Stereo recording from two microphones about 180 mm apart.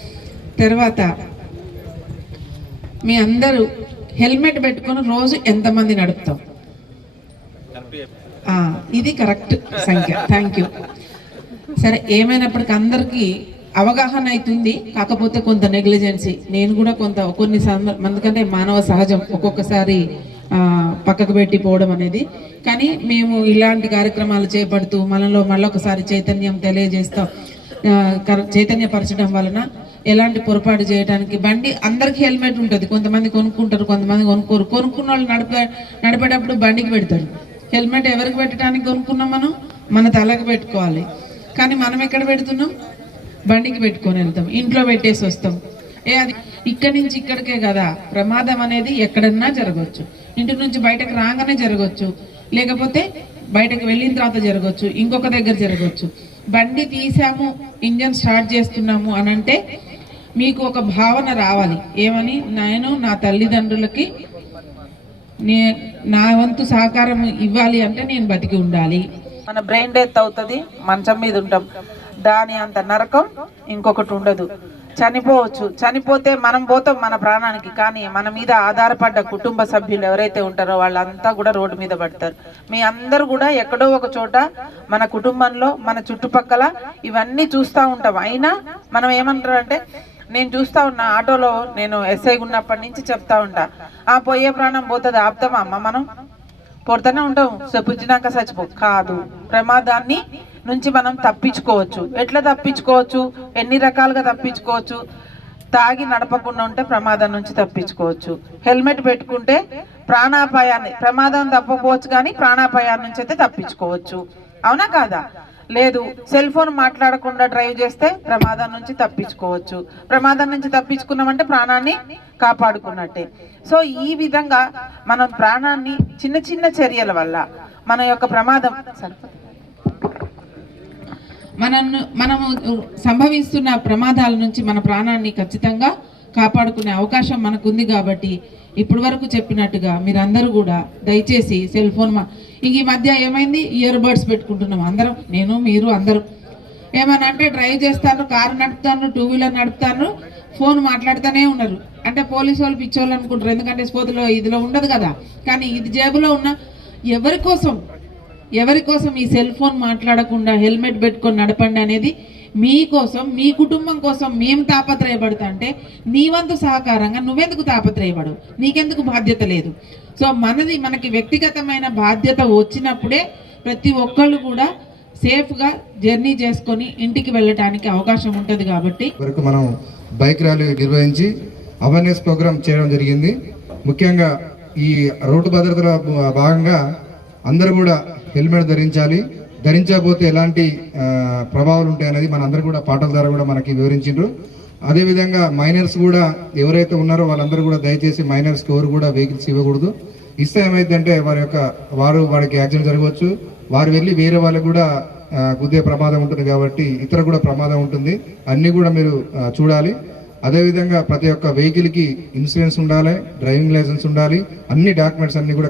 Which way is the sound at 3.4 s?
20° left (ahead or behind).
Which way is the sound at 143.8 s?
25° left (ahead or behind).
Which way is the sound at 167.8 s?
25° left (ahead or behind).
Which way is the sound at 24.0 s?
20° left (ahead or behind).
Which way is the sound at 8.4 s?
25° left (ahead or behind).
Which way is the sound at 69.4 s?
15° left (ahead or behind).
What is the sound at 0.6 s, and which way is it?
A woman's voice, 25° left (ahead or behind).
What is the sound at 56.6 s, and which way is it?
A woman's voice, 25° left (ahead or behind).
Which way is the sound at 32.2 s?
25° left (ahead or behind).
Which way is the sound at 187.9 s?
45° left (ahead or behind).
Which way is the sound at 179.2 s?
40° left (ahead or behind).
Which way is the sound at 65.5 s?
30° left (ahead or behind).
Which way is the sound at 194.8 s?
40° left (ahead or behind).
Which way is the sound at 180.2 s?
20° left (ahead or behind).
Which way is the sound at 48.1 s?
25° left (ahead or behind).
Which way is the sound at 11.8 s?
25° left (ahead or behind).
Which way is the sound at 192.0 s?
40° left (ahead or behind).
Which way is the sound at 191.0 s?
40° left (ahead or behind).